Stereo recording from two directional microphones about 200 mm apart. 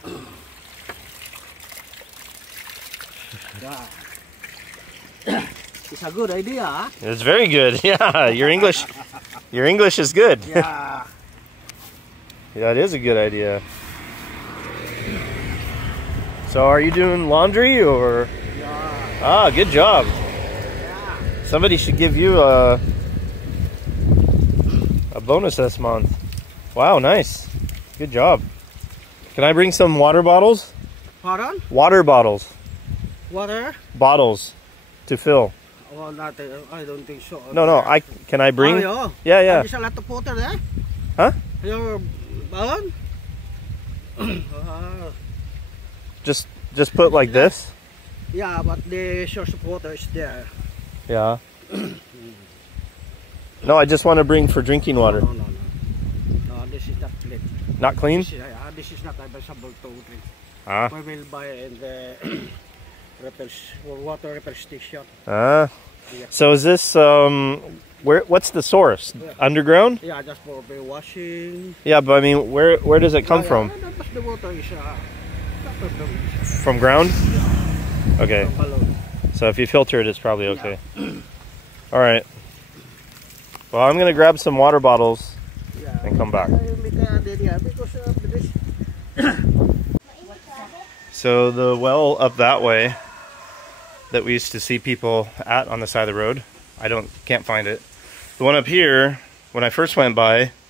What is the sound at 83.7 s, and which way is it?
Speech, 5° left (ahead or behind).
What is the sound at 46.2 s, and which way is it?
Speech, 15° left (ahead or behind).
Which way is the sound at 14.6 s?
30° left (ahead or behind).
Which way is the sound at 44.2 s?
5° left (ahead or behind).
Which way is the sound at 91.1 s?
10° left (ahead or behind).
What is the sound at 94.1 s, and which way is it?
Speech, 15° left (ahead or behind).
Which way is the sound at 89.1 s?
10° left (ahead or behind).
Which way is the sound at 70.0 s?
25° left (ahead or behind).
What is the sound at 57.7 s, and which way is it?
Speech, 10° left (ahead or behind).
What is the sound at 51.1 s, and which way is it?
Speech, 15° right (ahead or behind).